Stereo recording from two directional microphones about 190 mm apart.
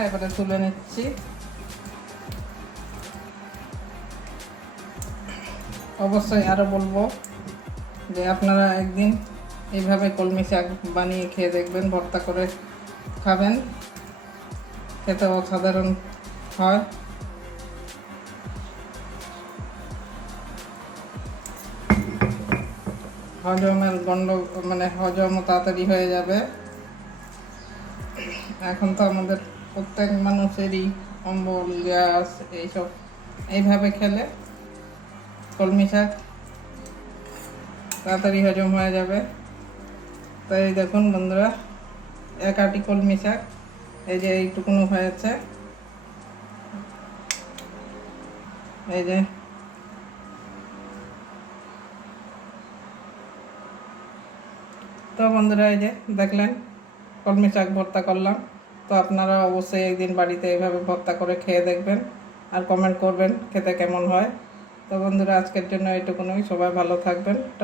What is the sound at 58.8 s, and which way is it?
Speech, 45° left (ahead or behind).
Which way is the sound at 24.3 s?
50° left (ahead or behind).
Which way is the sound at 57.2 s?
45° left (ahead or behind).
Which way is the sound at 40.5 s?
35° left (ahead or behind).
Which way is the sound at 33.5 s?
55° left (ahead or behind).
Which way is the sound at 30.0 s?
35° left (ahead or behind).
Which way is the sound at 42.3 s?
45° left (ahead or behind).